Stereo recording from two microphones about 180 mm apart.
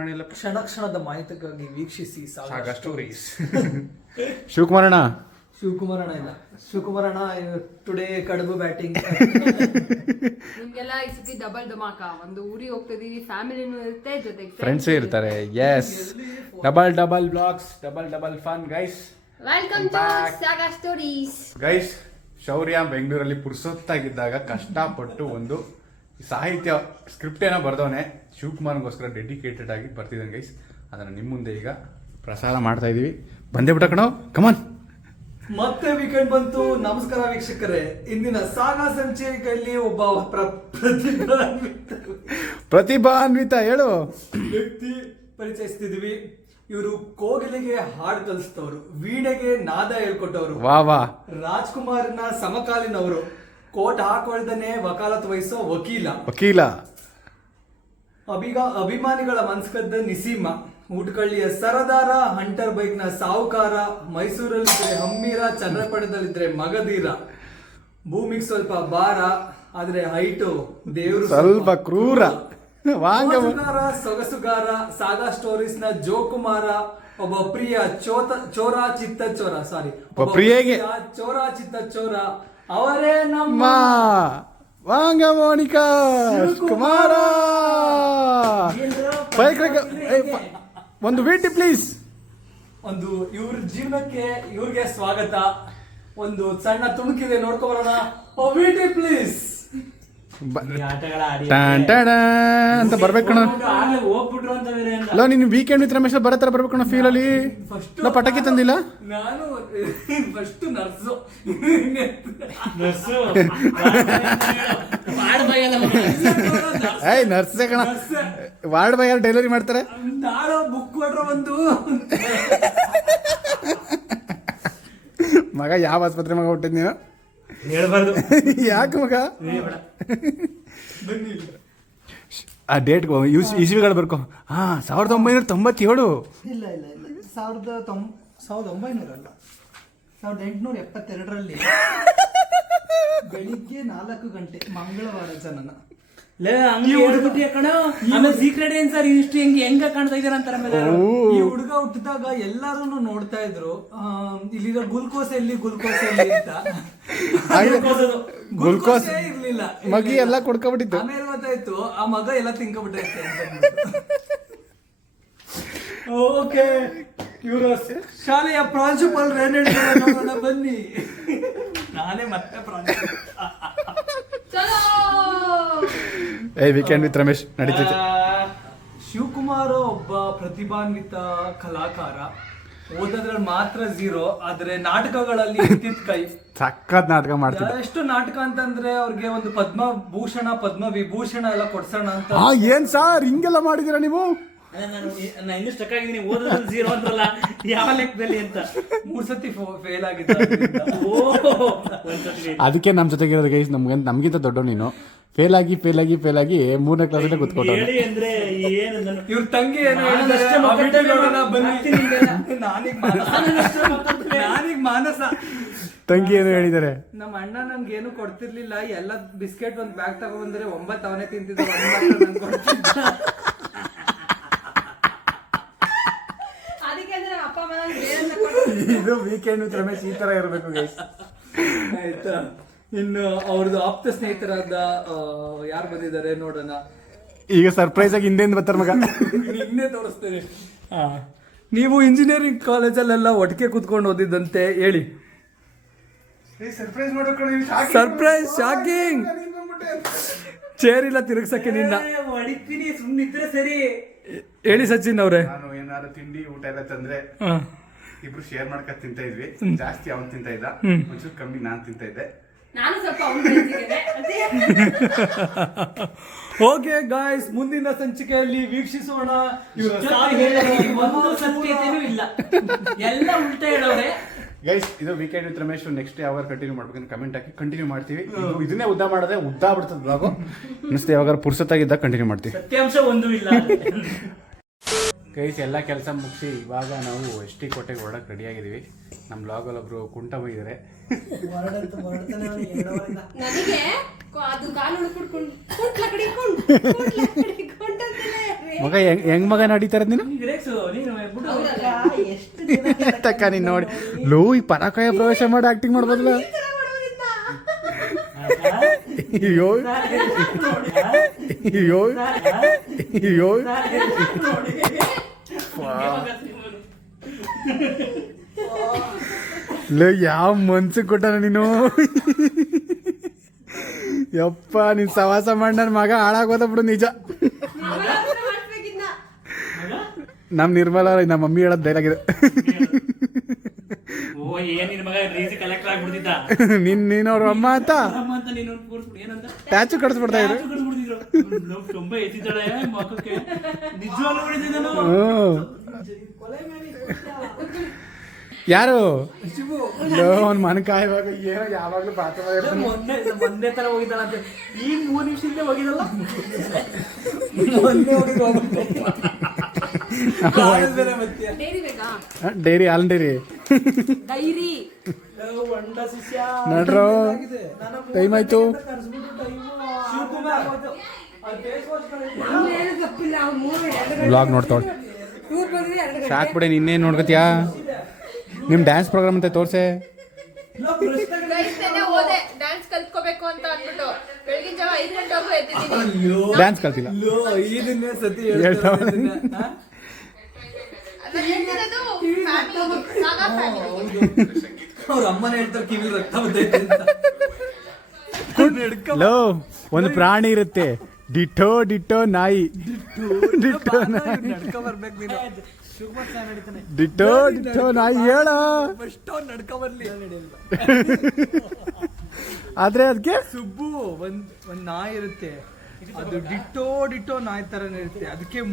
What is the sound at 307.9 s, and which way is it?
Chuckle, 10° left (ahead or behind).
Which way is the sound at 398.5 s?
Centre (ahead or behind).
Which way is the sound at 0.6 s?
15° left (ahead or behind).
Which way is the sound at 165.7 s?
Centre (ahead or behind).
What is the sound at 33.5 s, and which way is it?
Speech, 10° left (ahead or behind).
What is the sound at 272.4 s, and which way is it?
Speech, 10° left (ahead or behind).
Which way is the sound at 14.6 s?
Centre (ahead or behind).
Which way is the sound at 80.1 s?
5° left (ahead or behind).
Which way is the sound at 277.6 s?
10° right (ahead or behind).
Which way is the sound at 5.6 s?
15° left (ahead or behind).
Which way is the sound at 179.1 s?
Centre (ahead or behind).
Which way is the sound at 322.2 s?
10° left (ahead or behind).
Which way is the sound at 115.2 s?
65° right (ahead or behind).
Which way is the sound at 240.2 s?
30° right (ahead or behind).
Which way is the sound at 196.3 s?
25° left (ahead or behind).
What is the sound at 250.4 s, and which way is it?
Speech, 10° right (ahead or behind).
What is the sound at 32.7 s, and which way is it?
Speech, 35° left (ahead or behind).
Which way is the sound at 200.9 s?
30° left (ahead or behind).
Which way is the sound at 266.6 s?
5° right (ahead or behind).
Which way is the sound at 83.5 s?
5° left (ahead or behind).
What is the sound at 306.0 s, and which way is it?
A child's voice, 25° left (ahead or behind).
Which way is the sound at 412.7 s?
15° left (ahead or behind).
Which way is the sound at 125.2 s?
15° left (ahead or behind).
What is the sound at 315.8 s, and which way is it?
A man's voice, centre (ahead or behind).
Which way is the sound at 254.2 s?
10° right (ahead or behind).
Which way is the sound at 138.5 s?
5° right (ahead or behind).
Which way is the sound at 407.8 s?
30° left (ahead or behind).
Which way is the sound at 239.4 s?
10° right (ahead or behind).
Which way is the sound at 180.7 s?
5° right (ahead or behind).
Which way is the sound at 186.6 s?
10° left (ahead or behind).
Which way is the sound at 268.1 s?
25° right (ahead or behind).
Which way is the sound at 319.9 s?
Centre (ahead or behind).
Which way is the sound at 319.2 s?
10° right (ahead or behind).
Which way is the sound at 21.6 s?
15° right (ahead or behind).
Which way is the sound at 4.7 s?
25° right (ahead or behind).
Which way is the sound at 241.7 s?
60° right (ahead or behind).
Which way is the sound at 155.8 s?
Centre (ahead or behind).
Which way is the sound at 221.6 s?
15° left (ahead or behind).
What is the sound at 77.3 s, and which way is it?
A man's voice, 10° right (ahead or behind).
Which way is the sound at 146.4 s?
60° right (ahead or behind).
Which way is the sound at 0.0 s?
5° left (ahead or behind).